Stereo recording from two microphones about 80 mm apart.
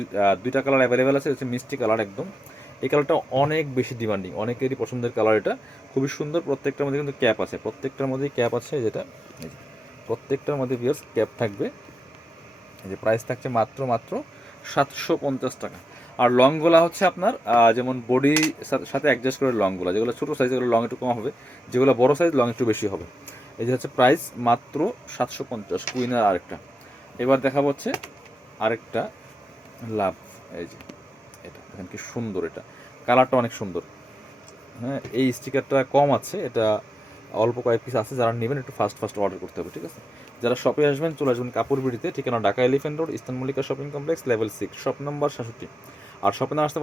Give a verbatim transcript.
দুইটা colour available আছে, হচ্ছে মিষ্টি কালার একদম। এই কালারটা অনেক বেশি ডিমান্ডিং, অনেকেরই পছন্দের কালার। এটা খুবই সুন্দর, প্রত্যেকটার মধ্যে কিন্তু ক্যাপ আছে, প্রত্যেকটার মধ্যেই ক্যাপ আছে, যেটা প্রত্যেকটার মধ্যে ভিউয়ার্স ক্যাপ থাকবে। এই যে প্রাইস থাকছে মাত্র মাত্র সাতশো পঞ্চাশ টাকা। আর লংগুলা হচ্ছে আপনার যেমন বডি সাথে অ্যাডজাস্ট করে লংগুলা, যেগুলো ছোটো সাইজ এগুলো লং একটু কম হবে, যেগুলো বড় সাইজ লং একটু বেশি হবে। এই যে হচ্ছে প্রাইস মাত্র সাতশো পঞ্চাশ কুইনার আরেকটা। এবার দেখা হচ্ছে আরেকটা লাভ, এই যে এটা দেখেন কি সুন্দর, এটা কালারটা অনেক সুন্দর। হ্যাঁ, এই স্টিকারটা কম আছে, এটা অল্প কয়েক পিস আছে, যারা নেবেন একটু ফাস্ট ফাস্ট অর্ডার করতে হবে, ঠিক আছে। যারা শপে আসবেন চলে আসবেন কাপড় বিড়িতে, ঠিকানা Dhaka elephant road, eastern Mallika shopping complex, level six, shop number সাতষট্টি। আর শপে না আসতে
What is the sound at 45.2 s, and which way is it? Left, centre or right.
Speech, left.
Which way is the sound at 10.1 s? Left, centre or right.
Left.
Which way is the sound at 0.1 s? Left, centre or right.
Left.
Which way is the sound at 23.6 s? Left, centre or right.
Left.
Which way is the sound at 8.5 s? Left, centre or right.
Left.